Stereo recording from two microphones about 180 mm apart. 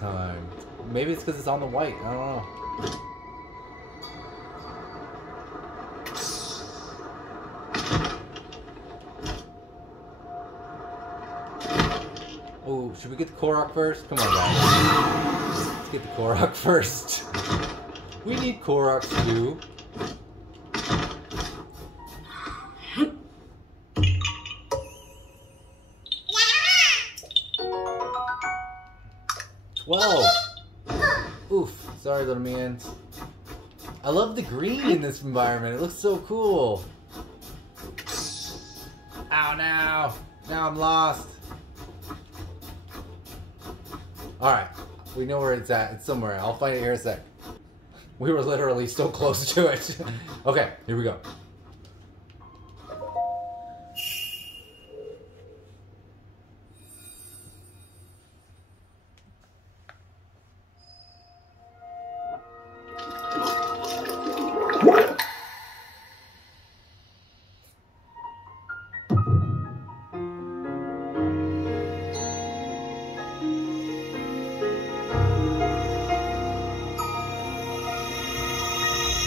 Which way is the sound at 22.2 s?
Centre (ahead or behind).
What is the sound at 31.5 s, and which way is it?
Speech, 25° right (ahead or behind).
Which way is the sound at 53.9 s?
Centre (ahead or behind).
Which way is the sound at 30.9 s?
Centre (ahead or behind).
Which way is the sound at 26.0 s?
Centre (ahead or behind).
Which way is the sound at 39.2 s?
25° right (ahead or behind).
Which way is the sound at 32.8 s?
Centre (ahead or behind).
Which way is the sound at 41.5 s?
Centre (ahead or behind).